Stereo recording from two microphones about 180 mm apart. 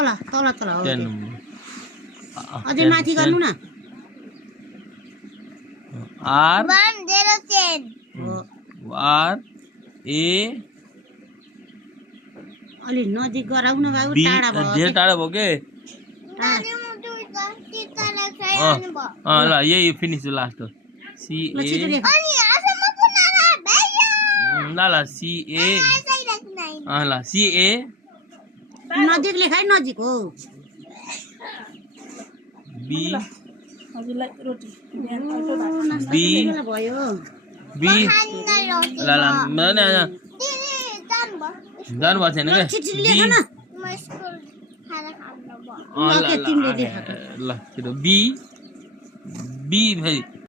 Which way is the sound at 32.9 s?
10° right (ahead or behind).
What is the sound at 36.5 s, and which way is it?
Speech, 75° right (ahead or behind).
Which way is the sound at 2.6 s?
90° right.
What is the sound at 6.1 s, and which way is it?
A child's voice, 5° right (ahead or behind).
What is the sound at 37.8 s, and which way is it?
A child's voice, 15° right (ahead or behind).